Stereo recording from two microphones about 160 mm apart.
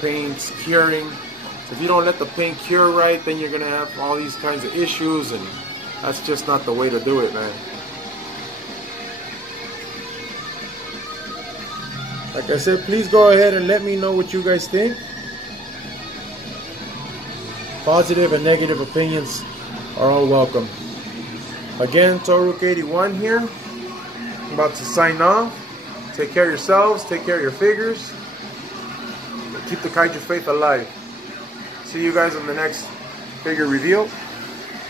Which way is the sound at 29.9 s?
10° right (ahead or behind).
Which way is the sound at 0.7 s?
35° right (ahead or behind).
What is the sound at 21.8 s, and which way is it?
Speech, 30° right (ahead or behind).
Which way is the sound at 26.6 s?
5° right (ahead or behind).